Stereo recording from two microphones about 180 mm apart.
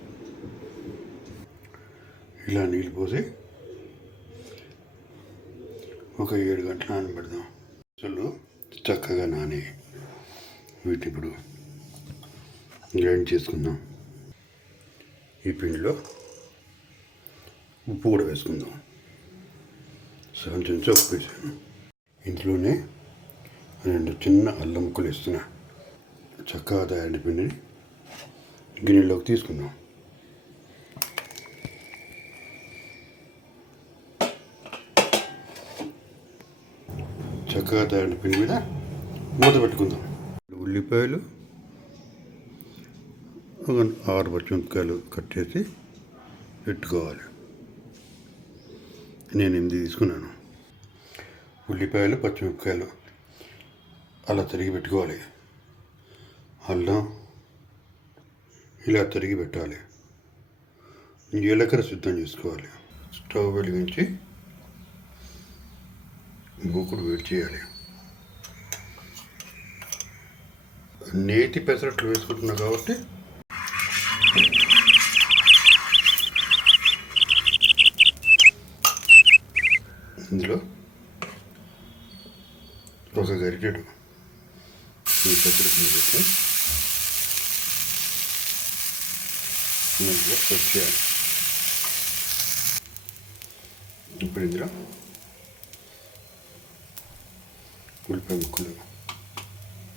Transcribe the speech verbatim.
ఇలా నీళ్ళు పోసి ఒక ఏడు గంటలు నానబెడదాం. అసలు చక్కగా నానే వీటి ఇప్పుడు గ్రైండ్ చేసుకుందాం. ఈ పిండిలో ఉప్పు కూడా వేసుకుందాం. సగం చెంచా ఉప్పు వేసాను. ఇంట్లోనే రెండు చిన్న అల్లం ముక్కలు వేస్తున్నా. చక్కగా తయారైన పిండిని గిన్నెలోకి తీసుకుందాం. చక్కగా తయారైన పిండి మీద మూత పెట్టుకుందాం. ఉల్లిపాయలు ఒక ఆరు పచ్చిమిరపకాయలు కట్ చేసి పెట్టుకోవాలి. నేను ఎనిమిది తీసుకున్నాను. ఉల్లిపాయలు పచ్చిమిరపకాయలు అలా తరిగి పెట్టుకోవాలి. అల్లం ఇలా తరిగి పెట్టాలి. జీలకర్ర సిద్ధం చేసుకోవాలి. స్టవ్ వెలిగించి మూకుడు వేడి చేయాలి. నేతి పెసరట్లు వేసుకుంటున్నా కాబట్టి ఇందులో ఒక గరిటెడు ఈ పెసరట్లు వేసి మంచిగా ఫ్రై చేయాలి. ఇప్పుడు ఇందులో ఉల్లిపాయ ముక్కలు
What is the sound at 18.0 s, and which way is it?
Speech, 15° right (ahead or behind).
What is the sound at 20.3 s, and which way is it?
Speech, 15° right (ahead or behind).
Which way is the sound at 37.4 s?
20° right (ahead or behind).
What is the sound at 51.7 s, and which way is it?
Speech, 5° right (ahead or behind).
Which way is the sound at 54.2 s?
5° right (ahead or behind).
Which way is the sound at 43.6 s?
10° right (ahead or behind).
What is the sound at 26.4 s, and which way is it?
Speech, 20° right (ahead or behind).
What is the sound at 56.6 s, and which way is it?
Speech, 5° right (ahead or behind).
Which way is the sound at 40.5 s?
10° right (ahead or behind).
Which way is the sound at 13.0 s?
5° left (ahead or behind).